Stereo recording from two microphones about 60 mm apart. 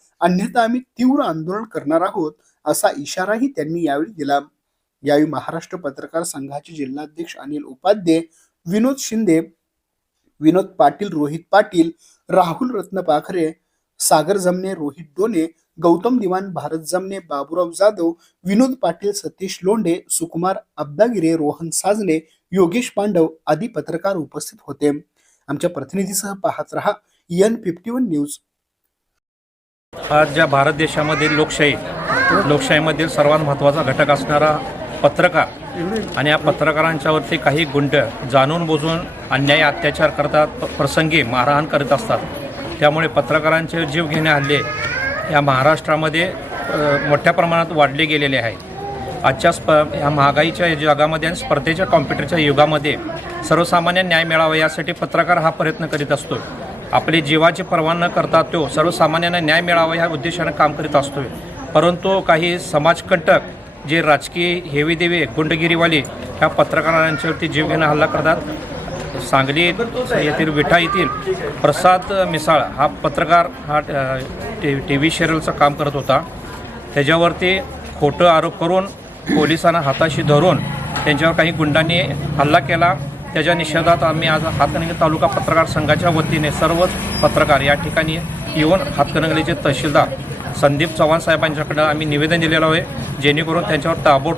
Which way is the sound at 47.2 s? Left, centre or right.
Centre.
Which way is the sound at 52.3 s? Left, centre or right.
Centre.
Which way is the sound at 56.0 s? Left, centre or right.
Right.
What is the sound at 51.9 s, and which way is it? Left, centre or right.
A man's voice, right.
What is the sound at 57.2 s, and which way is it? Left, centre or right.
A man's voice, centre.